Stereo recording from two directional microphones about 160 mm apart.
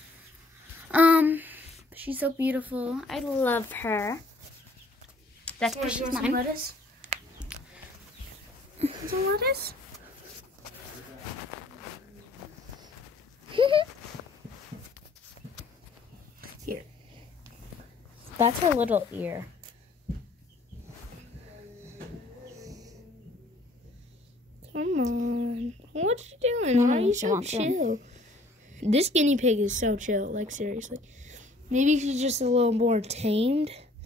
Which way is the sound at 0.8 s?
10° right (ahead or behind).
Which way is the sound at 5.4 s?
5° left (ahead or behind).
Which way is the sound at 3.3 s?
10° left (ahead or behind).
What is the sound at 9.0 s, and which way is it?
Speech, 75° right (ahead or behind).